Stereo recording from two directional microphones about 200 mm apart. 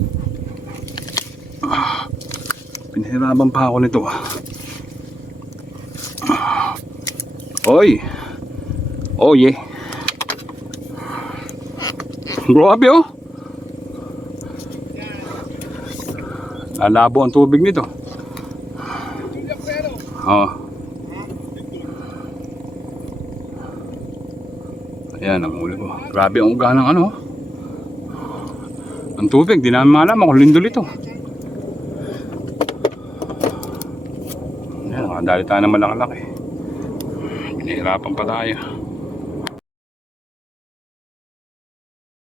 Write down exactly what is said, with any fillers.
Ah, pinahirapan pa ako nito. Ah. Oy! Oh yeah! Grabe oh! Lalabo ang tubig nito. Oh. Ayan ang huli ko. Grabe ang uga ng ano. Ang tubig, di namin malaman kung lindol ito. Ayan, nakadali tayo ng malaki-laki. Pinahirapan pa tayo.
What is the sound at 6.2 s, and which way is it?
Dog, 5° left (ahead or behind).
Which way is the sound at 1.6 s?
Centre (ahead or behind).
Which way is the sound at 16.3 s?
5° left (ahead or behind).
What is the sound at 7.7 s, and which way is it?
Speech, centre (ahead or behind).